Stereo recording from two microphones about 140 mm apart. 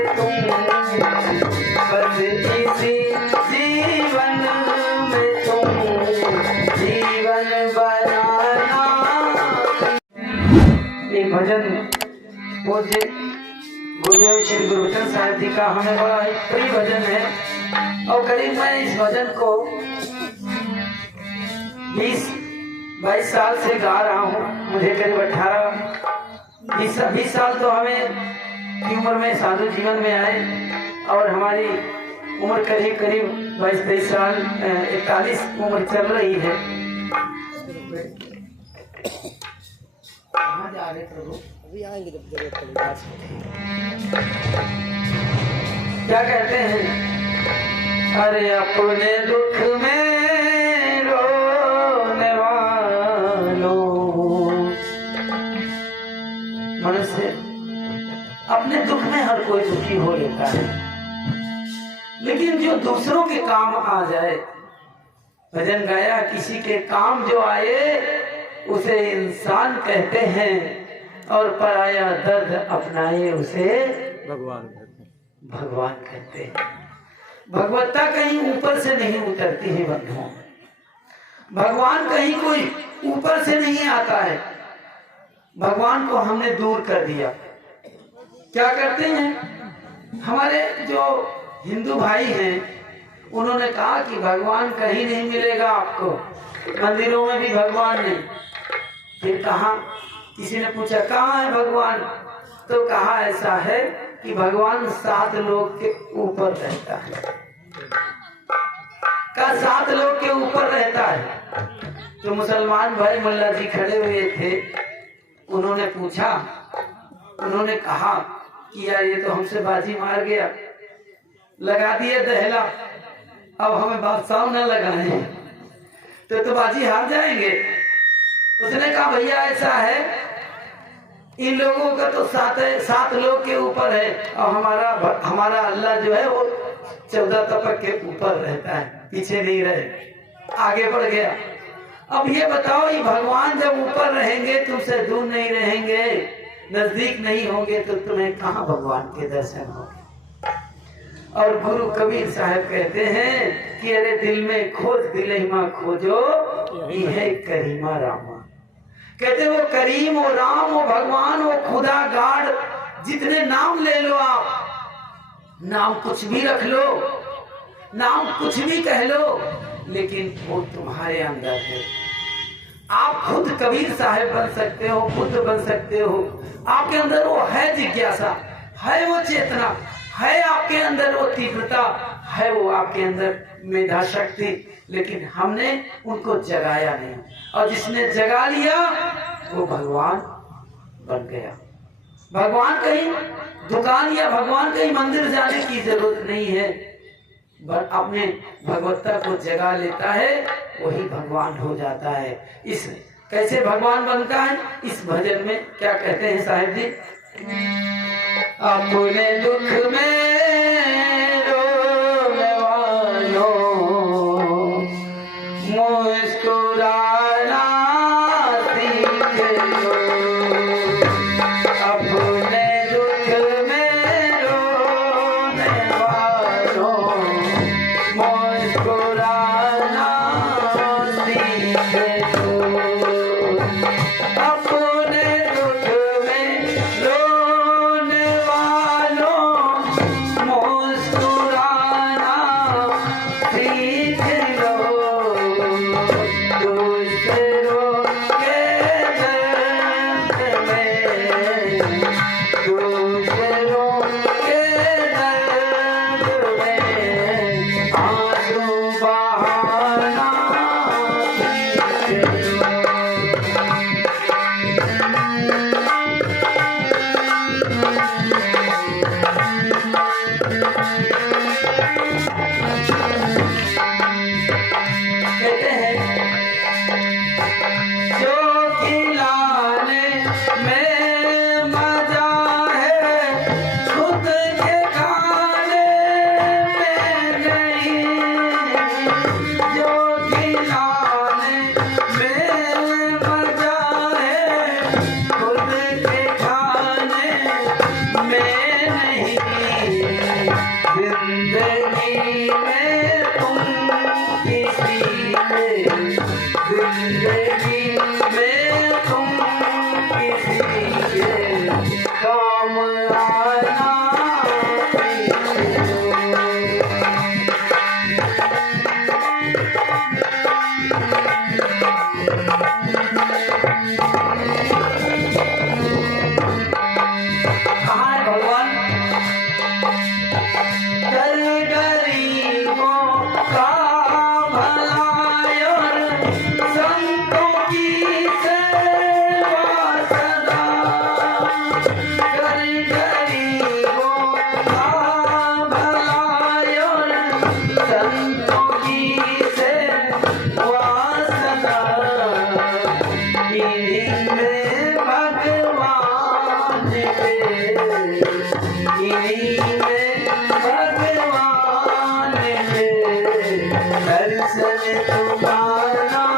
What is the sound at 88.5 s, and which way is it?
Speech, 20° left (ahead or behind).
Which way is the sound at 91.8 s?
20° left (ahead or behind).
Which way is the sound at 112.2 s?
20° left (ahead or behind).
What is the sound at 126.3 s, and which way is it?
Speech, 20° left (ahead or behind).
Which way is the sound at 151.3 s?
20° left (ahead or behind).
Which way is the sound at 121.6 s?
20° left (ahead or behind).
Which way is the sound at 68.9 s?
20° left (ahead or behind).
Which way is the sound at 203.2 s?
20° left (ahead or behind).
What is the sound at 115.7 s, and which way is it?
Speech, 20° left (ahead or behind).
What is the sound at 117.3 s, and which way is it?
Speech, 20° left (ahead or behind).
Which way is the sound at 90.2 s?
20° left (ahead or behind).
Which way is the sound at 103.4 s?
20° left (ahead or behind).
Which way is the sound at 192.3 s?
20° left (ahead or behind).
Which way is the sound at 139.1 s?
20° left (ahead or behind).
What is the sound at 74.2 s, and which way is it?
A man's voice, centre (ahead or behind).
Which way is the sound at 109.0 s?
20° left (ahead or behind).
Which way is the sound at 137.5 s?
20° left (ahead or behind).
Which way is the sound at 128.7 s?
20° left (ahead or behind).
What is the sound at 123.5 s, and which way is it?
Speech, 20° left (ahead or behind).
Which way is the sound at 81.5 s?
20° left (ahead or behind).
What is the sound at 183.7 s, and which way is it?
A man's voice, 20° left (ahead or behind).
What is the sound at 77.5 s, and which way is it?
Speech, 20° left (ahead or behind).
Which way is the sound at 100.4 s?
20° left (ahead or behind).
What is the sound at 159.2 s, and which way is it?
A man's voice, 20° left (ahead or behind).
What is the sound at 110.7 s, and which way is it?
A man's voice, 20° left (ahead or behind).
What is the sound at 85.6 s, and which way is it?
Speech, 20° left (ahead or behind).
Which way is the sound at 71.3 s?
20° left (ahead or behind).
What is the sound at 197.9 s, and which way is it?
A man's voice, 20° left (ahead or behind).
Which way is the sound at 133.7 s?
20° left (ahead or behind).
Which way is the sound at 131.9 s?
20° left (ahead or behind).